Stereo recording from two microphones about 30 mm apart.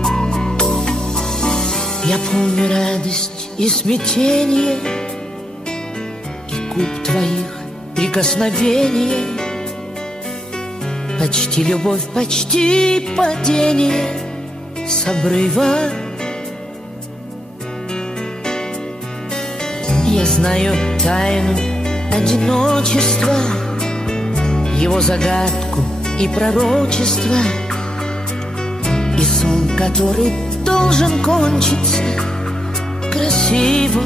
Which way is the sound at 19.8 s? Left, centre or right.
Left.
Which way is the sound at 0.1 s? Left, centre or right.
Left.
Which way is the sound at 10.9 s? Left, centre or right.
Left.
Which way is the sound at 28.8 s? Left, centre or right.
Left.